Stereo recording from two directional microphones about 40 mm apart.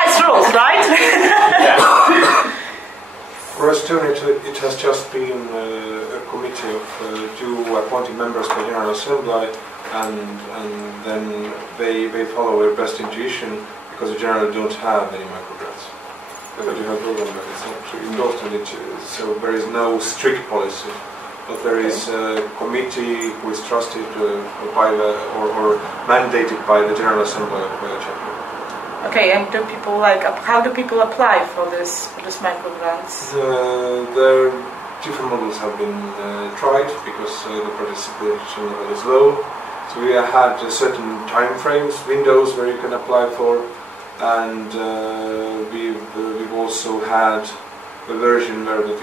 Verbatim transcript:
Nice rules, right? Yeah. For Estonia, it has just been uh, a committee of uh, two appointed members by General Assembly, and, and then they, they follow their best intuition, because the General don't have any microgrants. But you have program, but it's not endorsed, and it, so there is no strict policy. But there is a committee who is trusted uh, by the, or, or mandated by the General Assembly of the chapter. Okay, and do people like, how do people apply for this, for this microgrants? Uh, there different models have been uh, tried, because uh, the participation level is low. So we had uh, certain time frames, windows where you can apply for, and uh, we've, uh, we've also had a version where the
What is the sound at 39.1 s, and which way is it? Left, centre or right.
Speech, centre.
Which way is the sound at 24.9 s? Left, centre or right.
Centre.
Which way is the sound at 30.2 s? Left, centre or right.
Right.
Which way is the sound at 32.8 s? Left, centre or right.
Centre.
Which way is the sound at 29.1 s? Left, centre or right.
Right.